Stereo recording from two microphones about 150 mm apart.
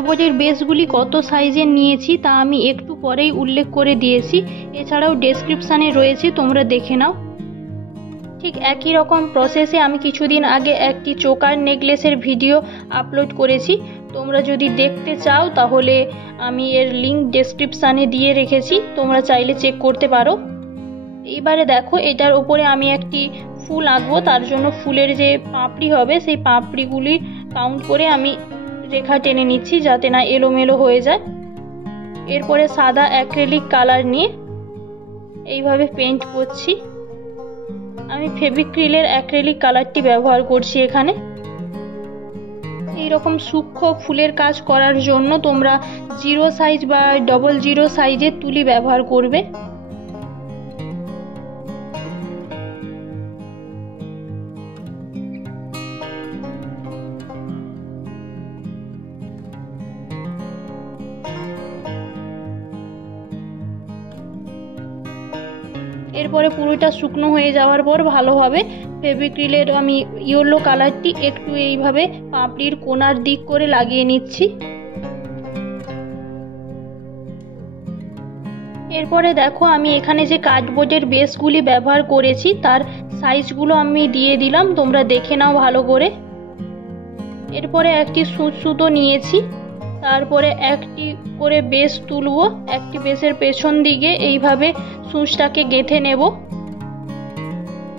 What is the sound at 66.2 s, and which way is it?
A woman's voice, 75° right (ahead or behind).